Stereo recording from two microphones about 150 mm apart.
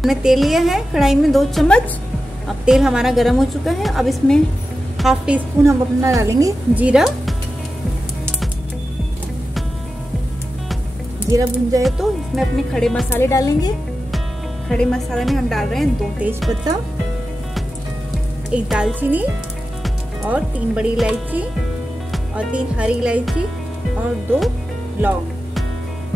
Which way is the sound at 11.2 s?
25° right (ahead or behind).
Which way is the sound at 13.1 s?
15° left (ahead or behind).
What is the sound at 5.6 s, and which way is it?
A woman's voice, 20° right (ahead or behind).